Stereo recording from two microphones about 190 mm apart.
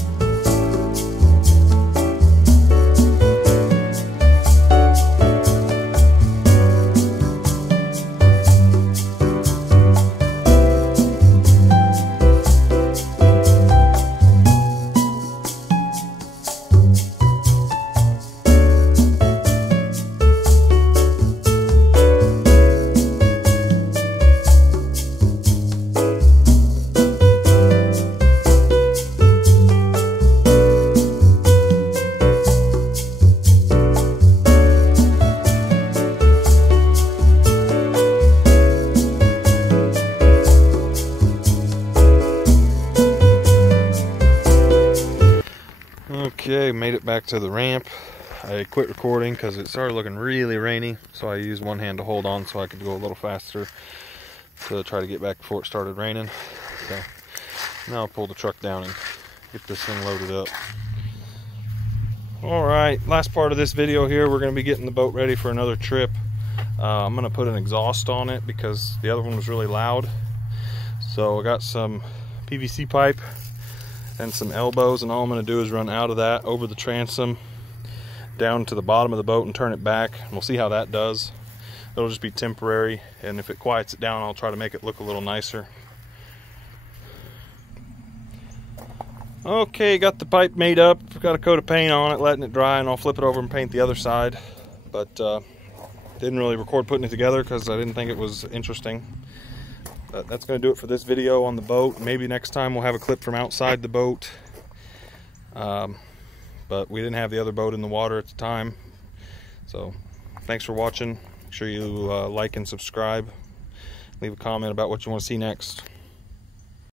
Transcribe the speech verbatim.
Okay, made it back to the ramp. I quit recording because it started looking really rainy, so I used one hand to hold on so I could go a little faster to try to get back before it started raining. So now I'll pull the truck down and get this thing loaded up. Alright, last part of this video here, we're going to be getting the boat ready for another trip. Uh, I'm going to put an exhaust on it because the other one was really loud. So I got some P V C pipe and some elbows, and all I'm going to do is run out of that over the transom down to the bottom of the boat and turn it back. We'll see how that does. It'll just be temporary, and if it quiets it down, I'll try to make it look a little nicer. Okay, got the pipe made up, got a coat of paint on it, letting it dry, and I'll flip it over and paint the other side. But uh, didn't really record putting it together because I didn't think it was interesting. But that's going to do it for this video on the boat. Maybe next time we'll have a clip from outside the boat. Um, but we didn't have the other boat in the water at the time. So thanks for watching. Make sure you uh, like and subscribe. Leave a comment about what you want to see next.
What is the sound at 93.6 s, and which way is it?
Speech, centre (ahead or behind).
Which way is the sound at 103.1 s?
15° left (ahead or behind).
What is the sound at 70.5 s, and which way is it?
Speech, 5° left (ahead or behind).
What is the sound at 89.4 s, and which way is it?
Speech, centre (ahead or behind).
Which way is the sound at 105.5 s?
5° left (ahead or behind).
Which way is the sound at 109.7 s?
5° left (ahead or behind).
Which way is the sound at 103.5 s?
5° right (ahead or behind).